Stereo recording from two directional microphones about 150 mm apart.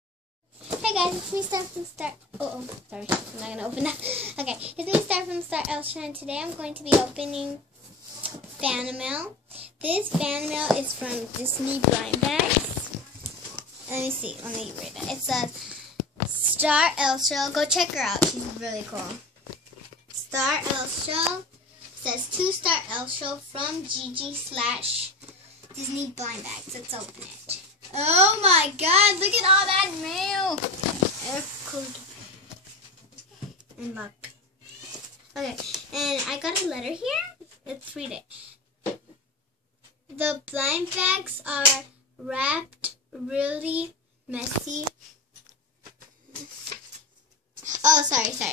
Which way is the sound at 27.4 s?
45° right (ahead or behind).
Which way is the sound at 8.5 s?
10° right (ahead or behind).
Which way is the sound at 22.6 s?
35° right (ahead or behind).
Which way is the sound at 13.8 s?
15° right (ahead or behind).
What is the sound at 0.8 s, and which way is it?
Children playing, 5° right (ahead or behind).